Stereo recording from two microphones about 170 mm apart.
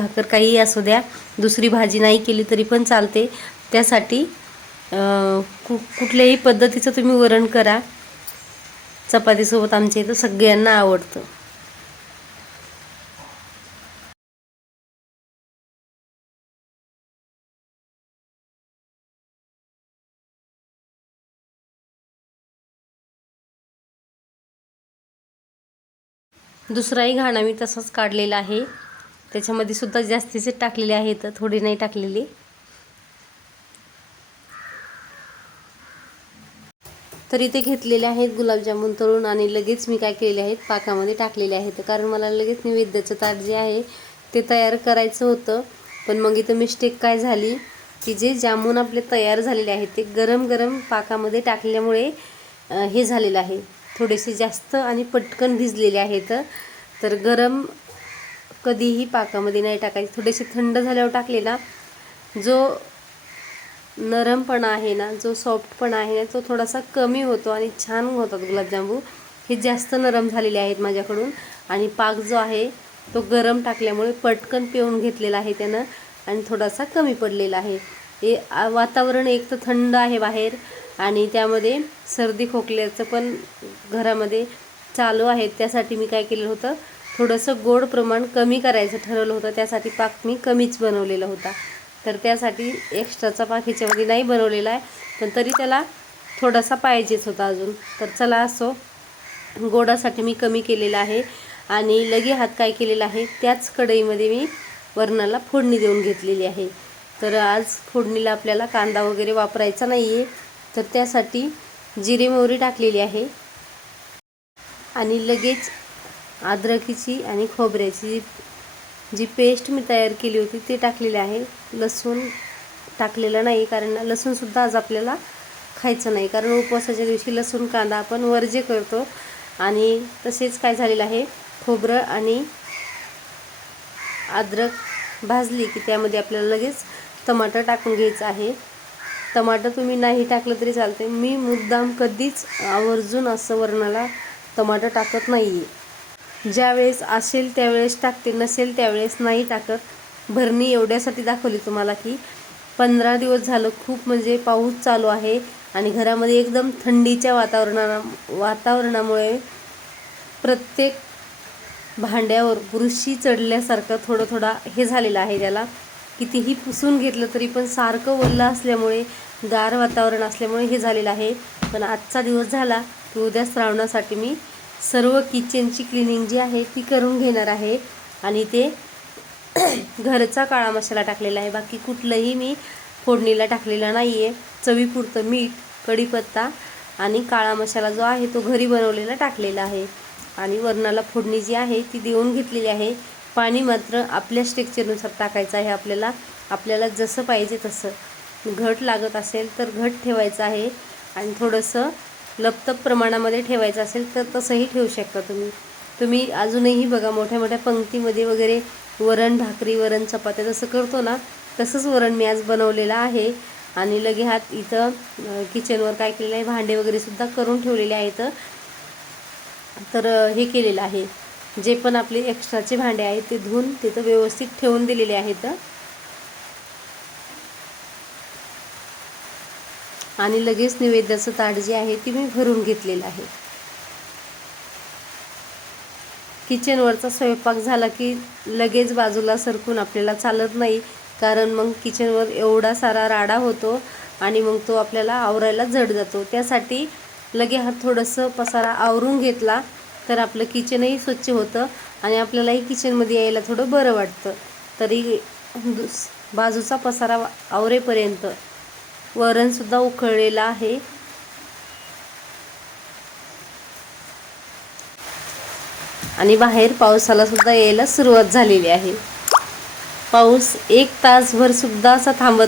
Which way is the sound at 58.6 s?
15° left (ahead or behind).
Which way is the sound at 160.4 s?
15° left (ahead or behind).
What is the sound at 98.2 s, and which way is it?
A woman's voice, 10° left (ahead or behind).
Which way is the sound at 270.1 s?
Centre (ahead or behind).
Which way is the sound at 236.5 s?
15° left (ahead or behind).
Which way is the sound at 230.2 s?
15° left (ahead or behind).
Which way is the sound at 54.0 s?
5° left (ahead or behind).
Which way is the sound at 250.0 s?
10° left (ahead or behind).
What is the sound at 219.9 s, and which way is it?
Speech, 15° left (ahead or behind).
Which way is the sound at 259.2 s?
10° left (ahead or behind).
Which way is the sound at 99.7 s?
10° left (ahead or behind).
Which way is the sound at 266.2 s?
10° left (ahead or behind).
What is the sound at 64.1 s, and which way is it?
A woman's voice, 10° left (ahead or behind).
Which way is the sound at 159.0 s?
15° left (ahead or behind).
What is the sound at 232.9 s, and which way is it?
Speech, 15° left (ahead or behind).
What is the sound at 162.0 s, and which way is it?
Speech, 15° left (ahead or behind).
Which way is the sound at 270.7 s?
10° left (ahead or behind).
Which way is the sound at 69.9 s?
10° left (ahead or behind).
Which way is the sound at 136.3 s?
15° left (ahead or behind).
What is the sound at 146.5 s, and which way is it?
Speech, 15° left (ahead or behind).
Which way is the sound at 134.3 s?
15° left (ahead or behind).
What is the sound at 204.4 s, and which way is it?
Speech, 15° left (ahead or behind).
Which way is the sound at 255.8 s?
15° left (ahead or behind).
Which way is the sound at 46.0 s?
20° left (ahead or behind).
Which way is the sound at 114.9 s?
20° left (ahead or behind).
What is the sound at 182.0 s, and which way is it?
Speech, 5° left (ahead or behind).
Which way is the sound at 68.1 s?
15° left (ahead or behind).